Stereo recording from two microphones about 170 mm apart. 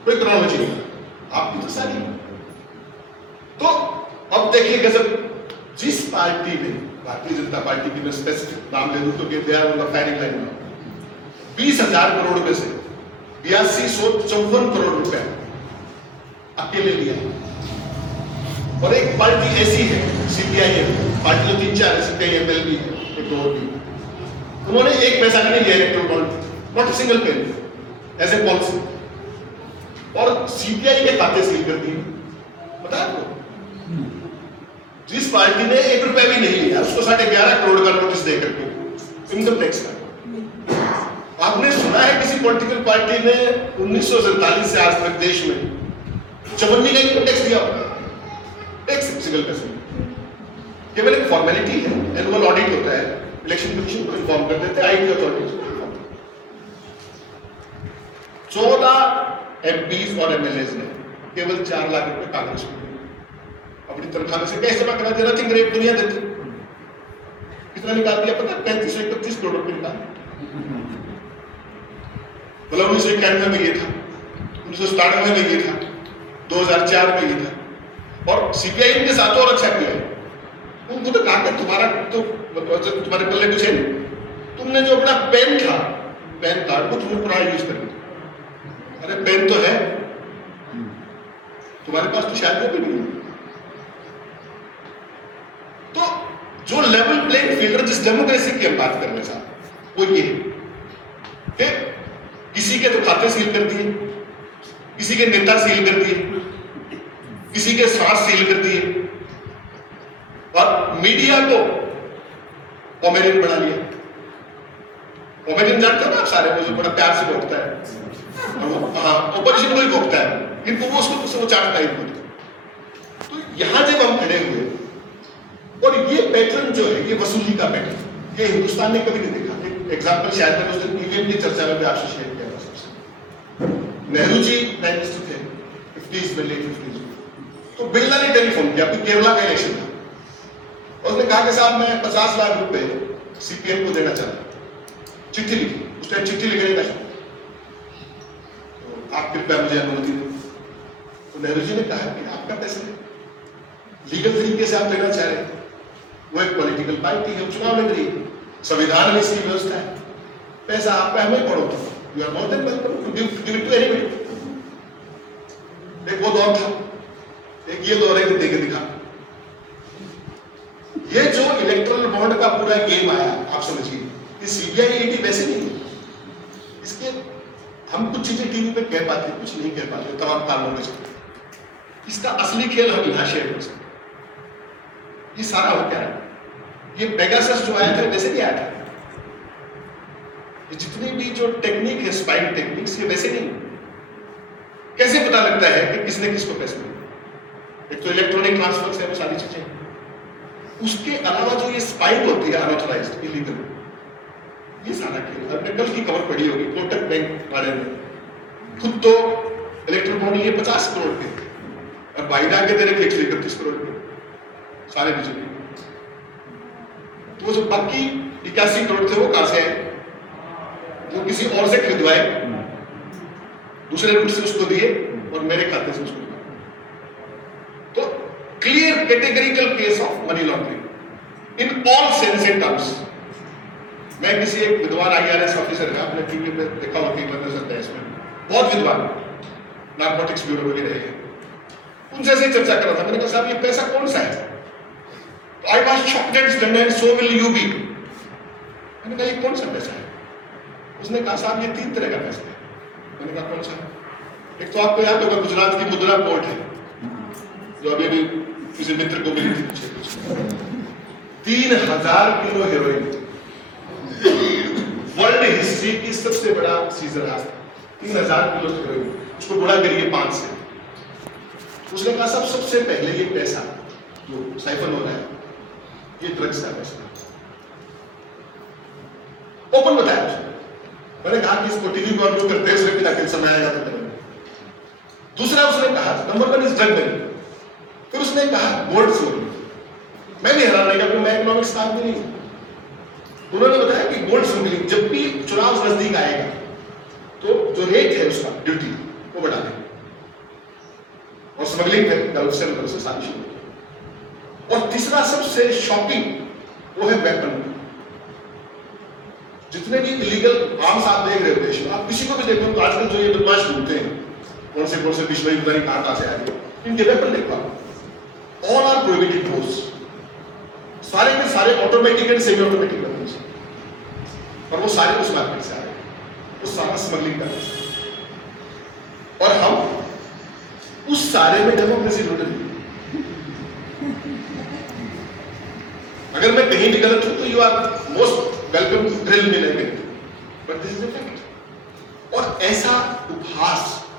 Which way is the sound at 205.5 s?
70° right (ahead or behind).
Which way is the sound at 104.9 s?
65° right (ahead or behind).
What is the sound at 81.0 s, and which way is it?
A man's voice, 70° right (ahead or behind).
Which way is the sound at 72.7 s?
60° right (ahead or behind).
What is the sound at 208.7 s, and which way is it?
A man's voice, 70° right (ahead or behind).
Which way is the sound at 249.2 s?
70° right (ahead or behind).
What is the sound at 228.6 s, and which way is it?
A man's voice, 70° right (ahead or behind).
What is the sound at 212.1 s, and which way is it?
A man's voice, 70° right (ahead or behind).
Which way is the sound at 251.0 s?
65° right (ahead or behind).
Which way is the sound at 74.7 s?
60° right (ahead or behind).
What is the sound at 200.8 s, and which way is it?
Speech, 70° right (ahead or behind).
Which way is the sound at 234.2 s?
70° right (ahead or behind).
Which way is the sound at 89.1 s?
65° right (ahead or behind).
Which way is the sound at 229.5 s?
70° right (ahead or behind).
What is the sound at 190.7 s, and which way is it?
Speech, 70° right (ahead or behind).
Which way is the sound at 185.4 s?
70° right (ahead or behind).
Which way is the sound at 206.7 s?
70° right (ahead or behind).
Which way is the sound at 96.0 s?
65° right (ahead or behind).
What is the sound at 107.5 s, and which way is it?
A man's voice, 65° right (ahead or behind).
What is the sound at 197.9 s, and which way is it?
Speech, 70° right (ahead or behind).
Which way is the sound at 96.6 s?
65° right (ahead or behind).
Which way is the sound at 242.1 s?
65° right (ahead or behind).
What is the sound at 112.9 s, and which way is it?
A woman's voice, 65° right (ahead or behind).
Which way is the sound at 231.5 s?
70° right (ahead or behind).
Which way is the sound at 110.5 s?
65° right (ahead or behind).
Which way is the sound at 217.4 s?
70° right (ahead or behind).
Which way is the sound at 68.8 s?
60° right (ahead or behind).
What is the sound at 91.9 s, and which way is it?
A woman's voice, 65° right (ahead or behind).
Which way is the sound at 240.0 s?
70° right (ahead or behind).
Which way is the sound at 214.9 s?
70° right (ahead or behind).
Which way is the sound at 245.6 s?
70° right (ahead or behind).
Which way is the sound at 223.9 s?
70° right (ahead or behind).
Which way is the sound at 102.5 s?
65° right (ahead or behind).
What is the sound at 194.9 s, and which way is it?
Speech, 70° right (ahead or behind).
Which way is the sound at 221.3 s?
70° right (ahead or behind).